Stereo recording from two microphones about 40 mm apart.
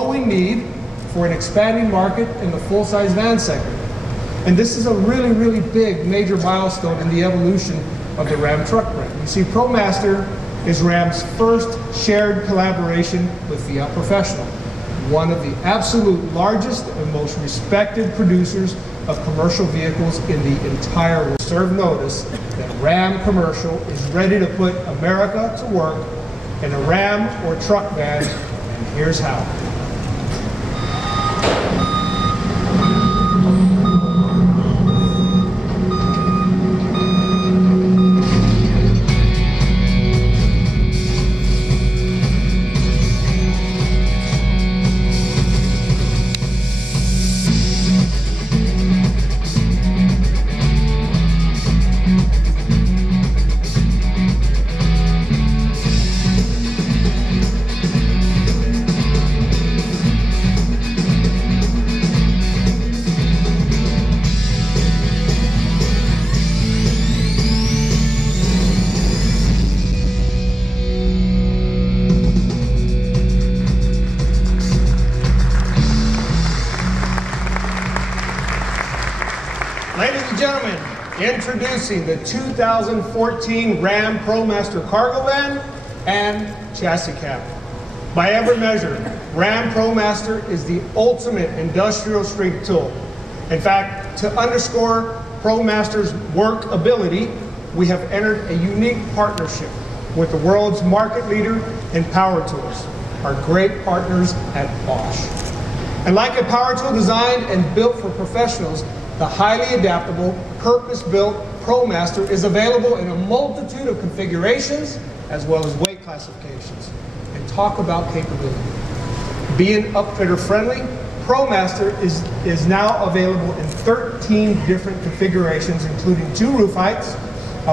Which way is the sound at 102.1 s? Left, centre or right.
Centre.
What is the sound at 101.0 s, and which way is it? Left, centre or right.
A man's voice, centre.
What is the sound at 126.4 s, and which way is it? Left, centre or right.
A man's voice, centre.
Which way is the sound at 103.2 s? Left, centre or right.
Centre.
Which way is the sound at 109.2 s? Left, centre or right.
Centre.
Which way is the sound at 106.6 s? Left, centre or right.
Centre.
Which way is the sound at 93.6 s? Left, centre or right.
Centre.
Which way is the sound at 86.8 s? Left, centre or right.
Centre.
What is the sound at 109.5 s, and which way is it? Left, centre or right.
Speech, left.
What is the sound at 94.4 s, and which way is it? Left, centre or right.
A man's voice, left.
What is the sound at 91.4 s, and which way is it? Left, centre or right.
A man's voice, centre.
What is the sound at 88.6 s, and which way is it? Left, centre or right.
A man's voice, left.